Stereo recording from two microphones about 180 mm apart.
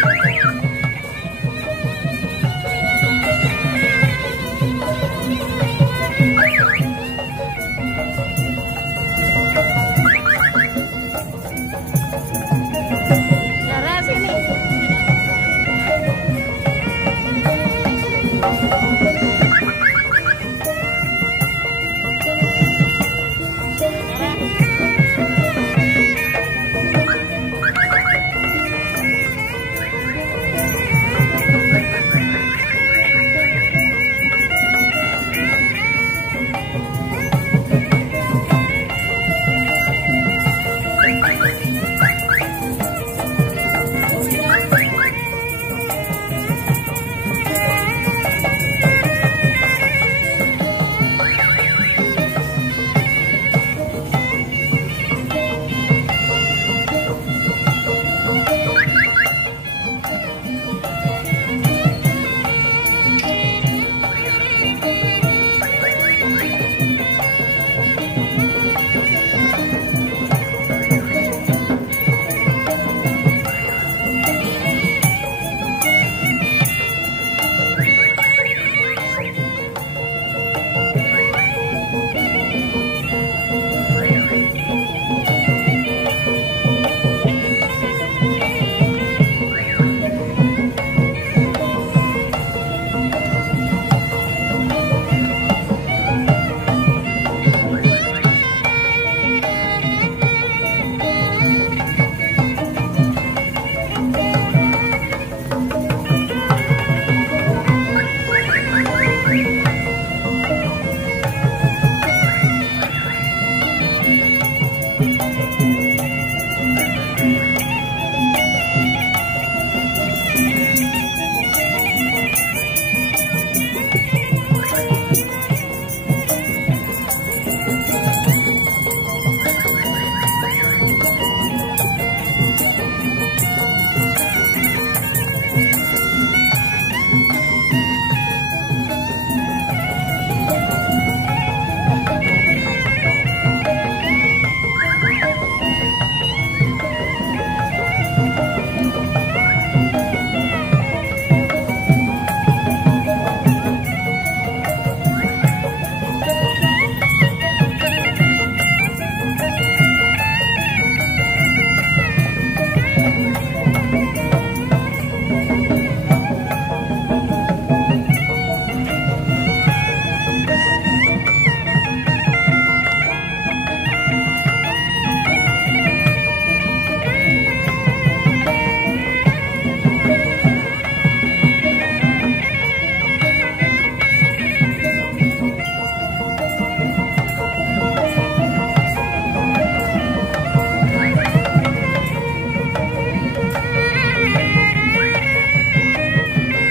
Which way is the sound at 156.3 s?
10° right (ahead or behind).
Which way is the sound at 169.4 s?
15° right (ahead or behind).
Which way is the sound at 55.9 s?
25° right (ahead or behind).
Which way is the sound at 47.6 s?
10° right (ahead or behind).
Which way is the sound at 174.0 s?
10° right (ahead or behind).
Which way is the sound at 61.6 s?
30° right (ahead or behind).